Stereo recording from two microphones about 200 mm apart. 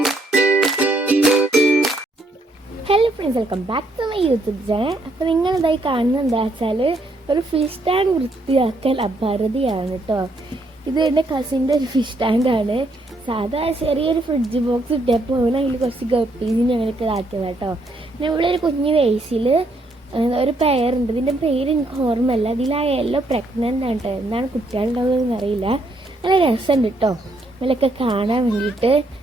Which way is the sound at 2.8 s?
25° right (ahead or behind).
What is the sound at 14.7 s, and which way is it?
A woman's voice, 25° right (ahead or behind).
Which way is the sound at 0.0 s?
Centre (ahead or behind).